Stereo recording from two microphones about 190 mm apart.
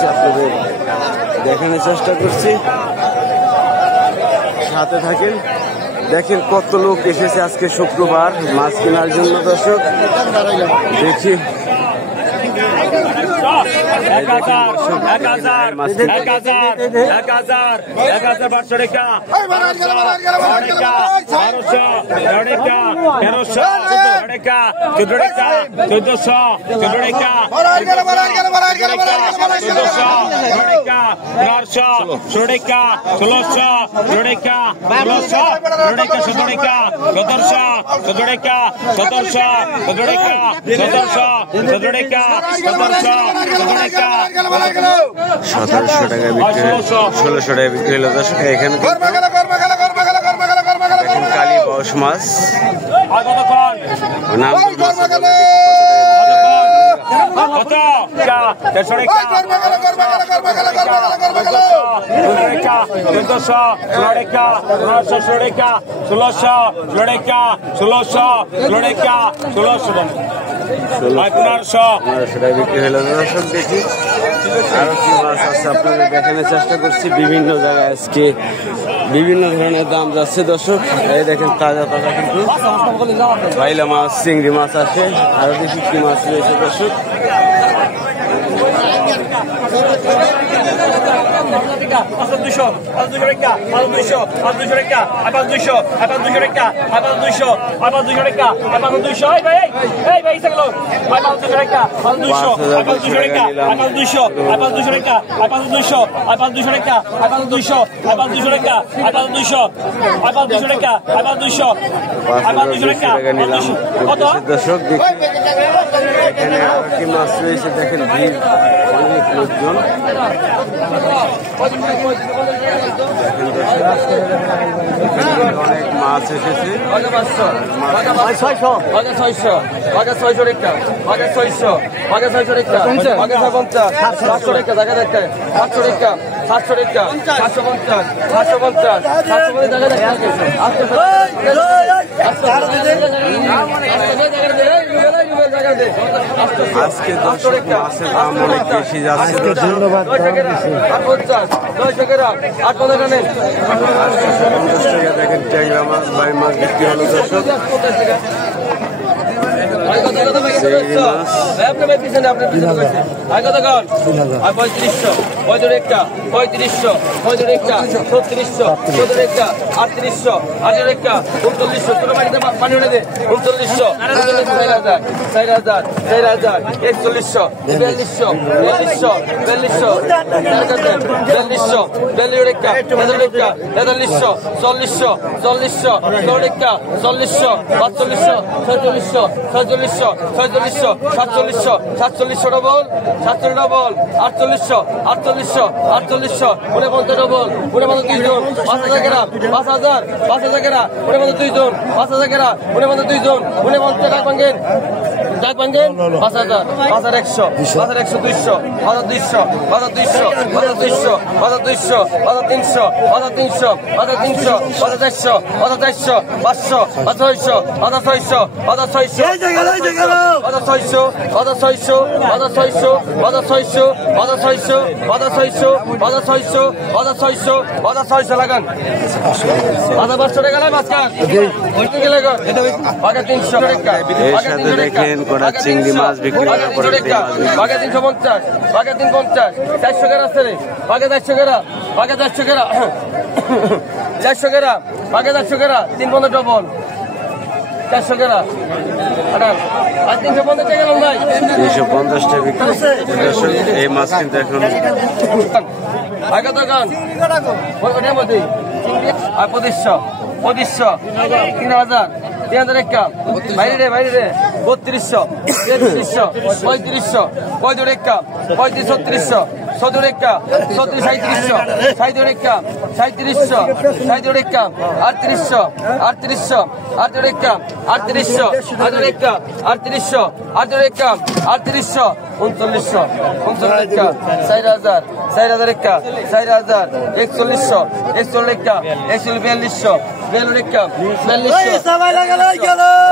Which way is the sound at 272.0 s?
15° right (ahead or behind).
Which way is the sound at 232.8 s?
15° right (ahead or behind).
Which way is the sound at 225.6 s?
25° right (ahead or behind).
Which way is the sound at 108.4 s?
30° right (ahead or behind).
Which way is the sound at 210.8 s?
15° right (ahead or behind).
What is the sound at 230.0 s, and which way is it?
A man's voice, 15° left (ahead or behind).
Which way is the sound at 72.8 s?
5° left (ahead or behind).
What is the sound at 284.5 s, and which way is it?
A man's voice, 15° right (ahead or behind).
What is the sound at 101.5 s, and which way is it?
A man's voice, 15° right (ahead or behind).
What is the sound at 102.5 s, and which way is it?
A man's voice, 35° right (ahead or behind).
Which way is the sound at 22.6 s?
45° left (ahead or behind).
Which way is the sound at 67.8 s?
30° right (ahead or behind).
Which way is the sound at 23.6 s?
20° right (ahead or behind).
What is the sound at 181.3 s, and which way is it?
A man's voice, 25° right (ahead or behind).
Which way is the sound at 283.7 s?
35° left (ahead or behind).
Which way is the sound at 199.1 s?
25° right (ahead or behind).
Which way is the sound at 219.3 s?
5° left (ahead or behind).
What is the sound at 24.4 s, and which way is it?
Speech, 50° left (ahead or behind).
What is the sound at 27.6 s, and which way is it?
A man's voice, 15° right (ahead or behind).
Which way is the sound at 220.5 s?
20° right (ahead or behind).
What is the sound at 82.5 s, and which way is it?
Speech, 35° right (ahead or behind).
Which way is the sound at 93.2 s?
20° left (ahead or behind).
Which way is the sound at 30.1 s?
45° left (ahead or behind).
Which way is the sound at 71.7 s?
35° right (ahead or behind).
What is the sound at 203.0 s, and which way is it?
A man's voice, 25° right (ahead or behind).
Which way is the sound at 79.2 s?
40° right (ahead or behind).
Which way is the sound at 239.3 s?
10° right (ahead or behind).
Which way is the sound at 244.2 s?
10° right (ahead or behind).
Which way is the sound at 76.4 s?
20° right (ahead or behind).